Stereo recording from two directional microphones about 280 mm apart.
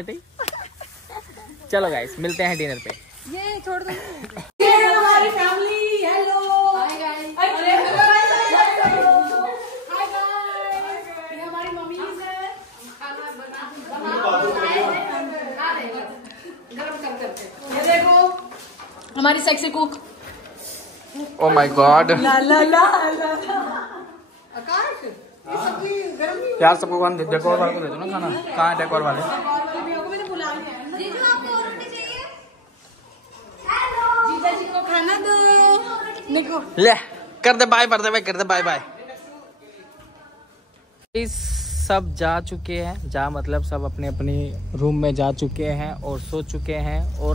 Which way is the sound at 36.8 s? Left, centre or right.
Centre.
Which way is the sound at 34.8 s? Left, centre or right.
Right.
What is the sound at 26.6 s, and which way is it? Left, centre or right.
A man's voice, centre.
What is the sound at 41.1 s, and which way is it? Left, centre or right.
Speech, centre.